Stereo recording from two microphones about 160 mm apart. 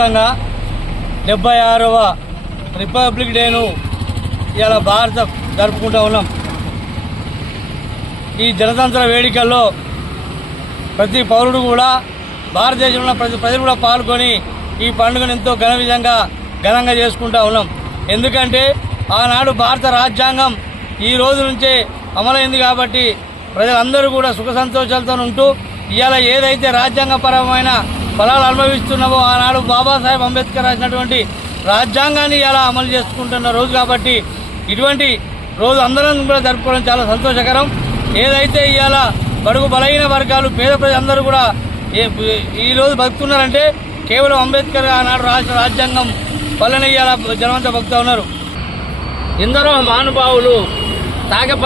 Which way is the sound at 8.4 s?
5° left (ahead or behind).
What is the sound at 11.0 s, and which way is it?
Speech, 5° left (ahead or behind).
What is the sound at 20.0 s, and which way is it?
Speech, 40° left (ahead or behind).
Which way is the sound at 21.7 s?
5° left (ahead or behind).